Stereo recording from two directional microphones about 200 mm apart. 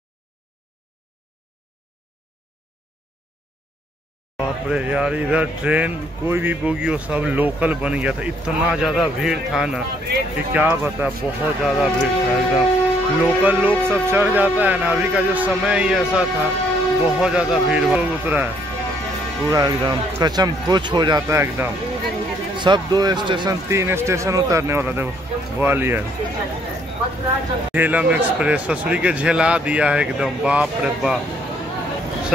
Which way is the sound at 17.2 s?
5° right (ahead or behind).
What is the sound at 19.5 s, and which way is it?
A man's voice, 20° right (ahead or behind).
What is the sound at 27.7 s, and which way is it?
Speech, 10° right (ahead or behind).